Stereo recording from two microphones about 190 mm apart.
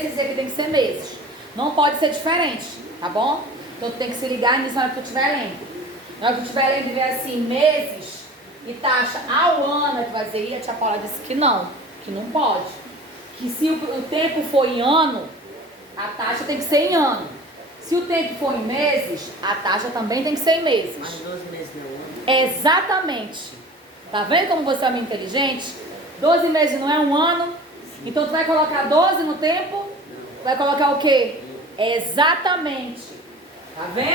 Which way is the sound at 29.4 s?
20° right (ahead or behind).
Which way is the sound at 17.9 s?
20° right (ahead or behind).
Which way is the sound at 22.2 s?
25° right (ahead or behind).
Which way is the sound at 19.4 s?
20° right (ahead or behind).